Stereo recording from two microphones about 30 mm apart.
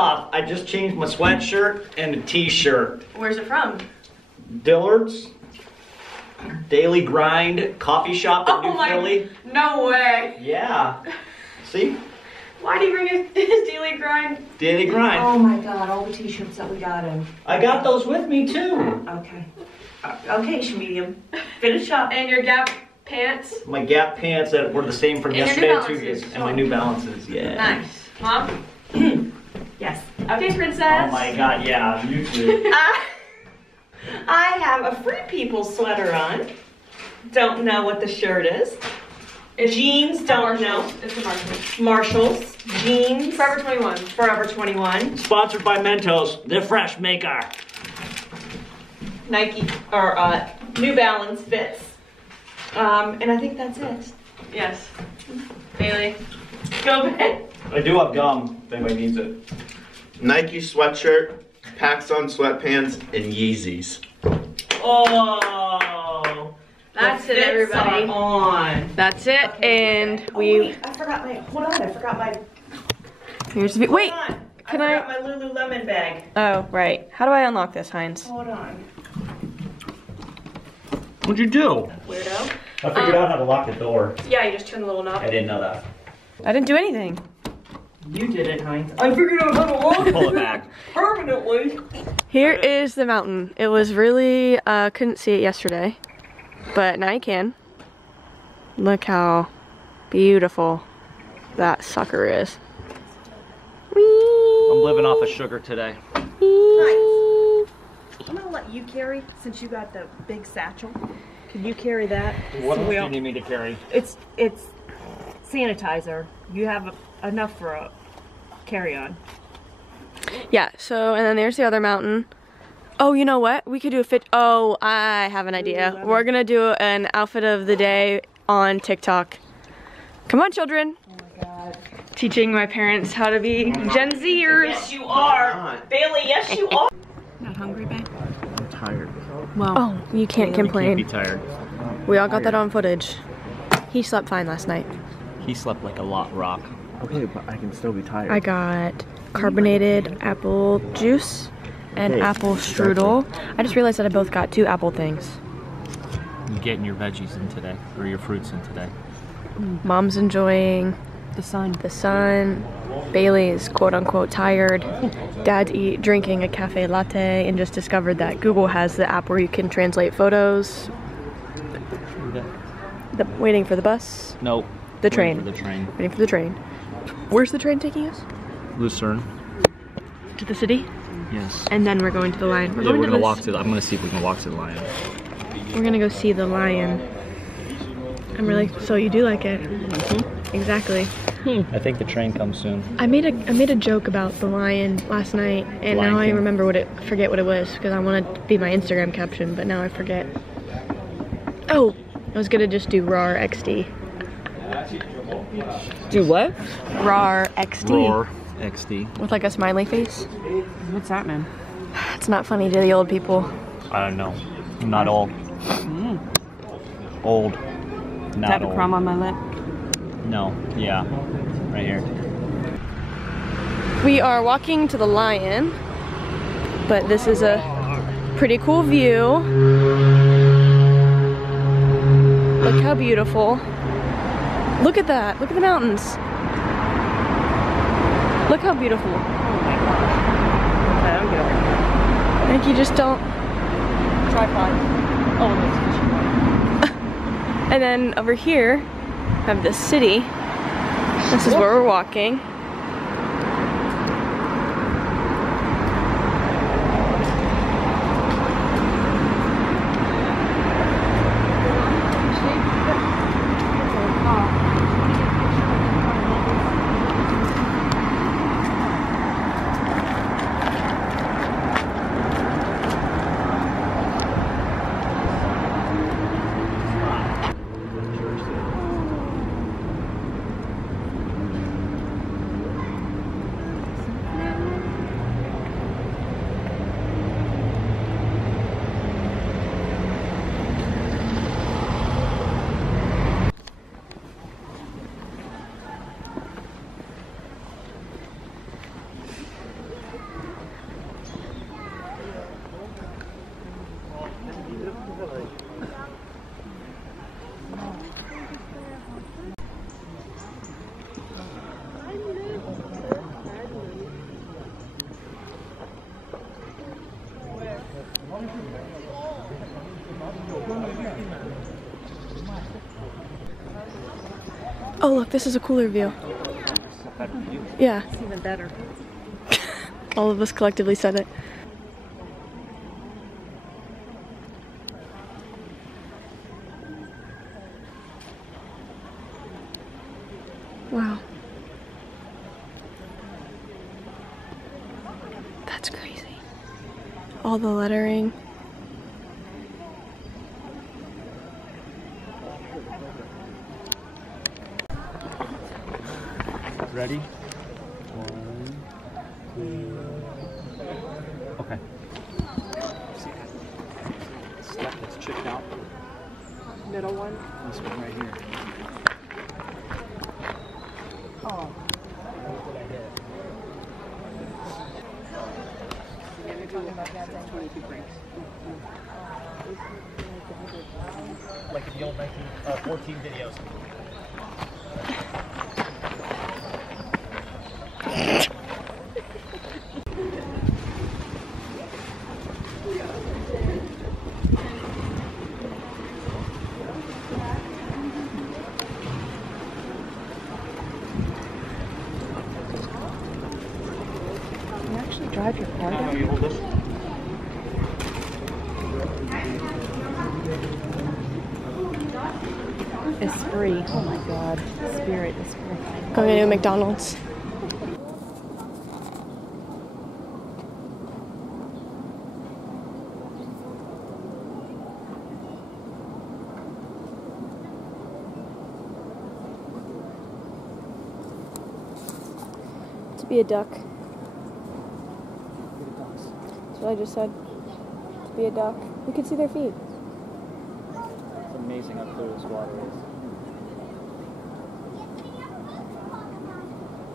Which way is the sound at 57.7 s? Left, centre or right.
Centre.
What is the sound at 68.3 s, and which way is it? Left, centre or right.
Speech, centre.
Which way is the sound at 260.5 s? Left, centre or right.
Right.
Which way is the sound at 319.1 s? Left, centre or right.
Right.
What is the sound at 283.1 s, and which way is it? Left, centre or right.
Vehicle, centre.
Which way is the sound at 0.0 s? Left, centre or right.
Centre.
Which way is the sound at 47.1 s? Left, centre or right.
Centre.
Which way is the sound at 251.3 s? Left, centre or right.
Centre.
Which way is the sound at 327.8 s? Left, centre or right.
Centre.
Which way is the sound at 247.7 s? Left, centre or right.
Right.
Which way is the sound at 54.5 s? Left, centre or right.
Centre.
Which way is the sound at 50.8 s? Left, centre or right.
Centre.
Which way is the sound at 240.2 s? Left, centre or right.
Centre.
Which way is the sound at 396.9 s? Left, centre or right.
Left.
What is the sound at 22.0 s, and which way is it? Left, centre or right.
Speech, centre.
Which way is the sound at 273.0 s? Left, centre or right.
Centre.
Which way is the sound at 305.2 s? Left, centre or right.
Right.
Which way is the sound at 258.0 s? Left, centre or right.
Centre.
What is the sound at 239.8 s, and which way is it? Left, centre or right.
Speech, centre.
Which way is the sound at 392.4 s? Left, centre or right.
Centre.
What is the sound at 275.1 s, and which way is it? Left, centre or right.
Vehicle, right.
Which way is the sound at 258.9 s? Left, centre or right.
Right.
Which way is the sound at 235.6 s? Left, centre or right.
Centre.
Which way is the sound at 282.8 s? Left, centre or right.
Right.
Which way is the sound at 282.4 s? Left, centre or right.
Centre.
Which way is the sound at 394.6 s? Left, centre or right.
Centre.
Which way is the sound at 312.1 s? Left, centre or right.
Right.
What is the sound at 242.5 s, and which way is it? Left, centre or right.
Speech, centre.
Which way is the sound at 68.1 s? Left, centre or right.
Left.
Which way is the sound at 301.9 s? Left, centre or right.
Right.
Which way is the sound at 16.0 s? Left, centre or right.
Centre.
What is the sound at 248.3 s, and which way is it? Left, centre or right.
Speech, centre.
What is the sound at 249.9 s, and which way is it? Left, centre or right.
Speech, centre.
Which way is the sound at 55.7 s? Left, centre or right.
Centre.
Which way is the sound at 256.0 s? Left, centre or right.
Centre.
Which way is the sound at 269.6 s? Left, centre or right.
Centre.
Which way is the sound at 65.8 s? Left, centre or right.
Centre.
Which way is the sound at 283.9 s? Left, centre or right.
Centre.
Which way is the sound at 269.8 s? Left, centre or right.
Centre.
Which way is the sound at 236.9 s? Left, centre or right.
Centre.